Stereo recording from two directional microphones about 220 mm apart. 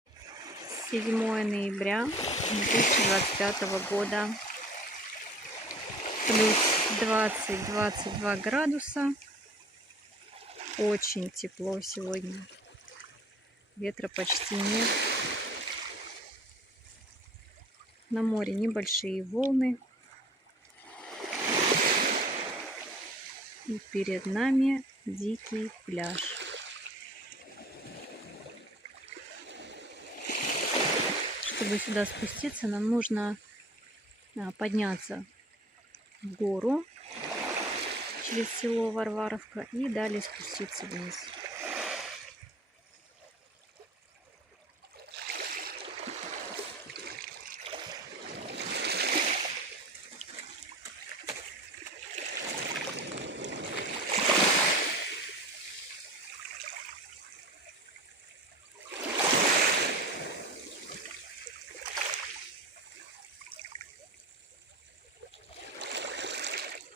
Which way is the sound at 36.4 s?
5° right (ahead or behind).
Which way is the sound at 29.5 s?
55° right (ahead or behind).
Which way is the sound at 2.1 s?
30° left (ahead or behind).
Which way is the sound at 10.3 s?
25° right (ahead or behind).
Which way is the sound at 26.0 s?
55° right (ahead or behind).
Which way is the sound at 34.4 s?
5° right (ahead or behind).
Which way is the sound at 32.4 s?
5° right (ahead or behind).